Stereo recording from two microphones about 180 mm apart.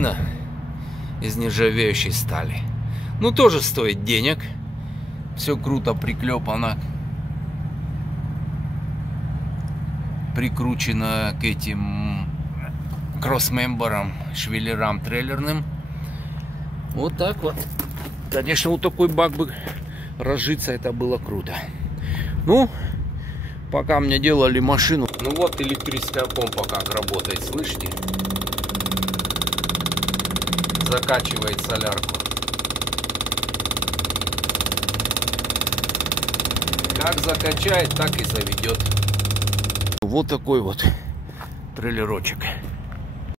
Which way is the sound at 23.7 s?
5° right (ahead or behind).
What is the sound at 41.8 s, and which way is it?
Speech, 10° right (ahead or behind).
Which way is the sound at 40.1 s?
20° right (ahead or behind).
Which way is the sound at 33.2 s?
10° right (ahead or behind).